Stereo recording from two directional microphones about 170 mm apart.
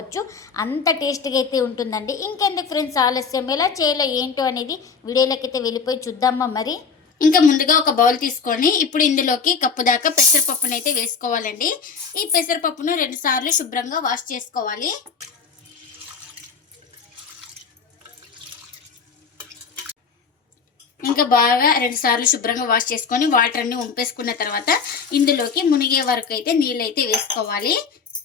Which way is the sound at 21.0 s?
60° left (ahead or behind).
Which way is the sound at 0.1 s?
20° left (ahead or behind).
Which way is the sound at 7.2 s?
55° left (ahead or behind).